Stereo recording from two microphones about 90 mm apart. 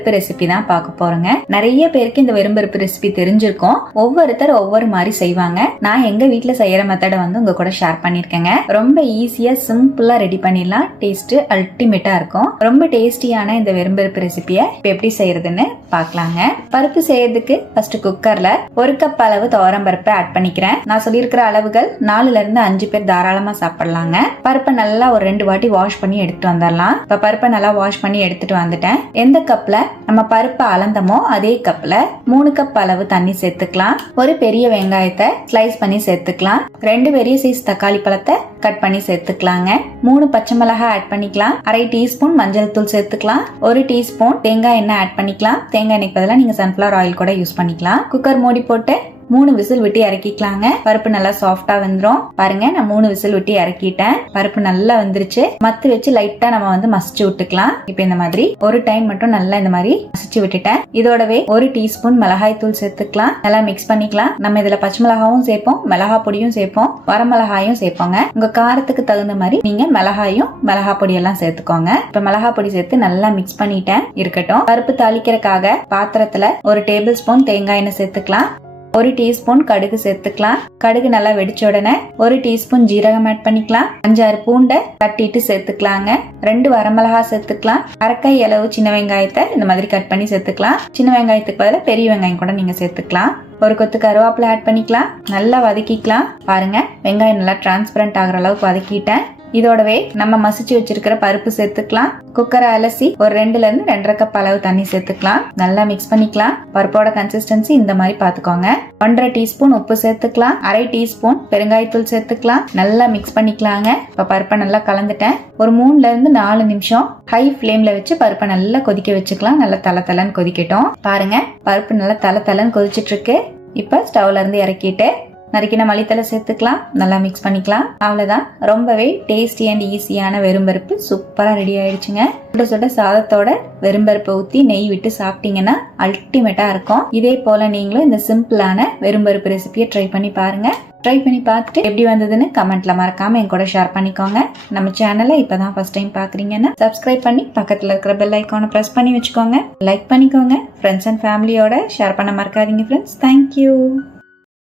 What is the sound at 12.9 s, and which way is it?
A woman's voice, 15° right (ahead or behind).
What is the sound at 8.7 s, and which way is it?
Speech, centre (ahead or behind).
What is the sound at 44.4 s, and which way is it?
Speech, 20° right (ahead or behind).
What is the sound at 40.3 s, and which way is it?
A woman's voice, 25° right (ahead or behind).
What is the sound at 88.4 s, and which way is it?
A woman's voice, 30° right (ahead or behind).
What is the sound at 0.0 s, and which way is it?
A woman's voice, 15° right (ahead or behind).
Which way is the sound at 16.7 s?
20° right (ahead or behind).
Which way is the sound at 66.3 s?
20° right (ahead or behind).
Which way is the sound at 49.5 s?
25° right (ahead or behind).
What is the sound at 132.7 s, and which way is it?
A woman's voice, 30° right (ahead or behind).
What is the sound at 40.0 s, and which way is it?
A woman's voice, centre (ahead or behind).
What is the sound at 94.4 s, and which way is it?
A woman's voice, 25° right (ahead or behind).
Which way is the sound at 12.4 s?
Centre (ahead or behind).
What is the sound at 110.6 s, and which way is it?
Speech, 25° right (ahead or behind).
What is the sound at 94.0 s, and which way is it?
Speech, 35° right (ahead or behind).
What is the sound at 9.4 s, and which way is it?
A woman's voice, 15° right (ahead or behind).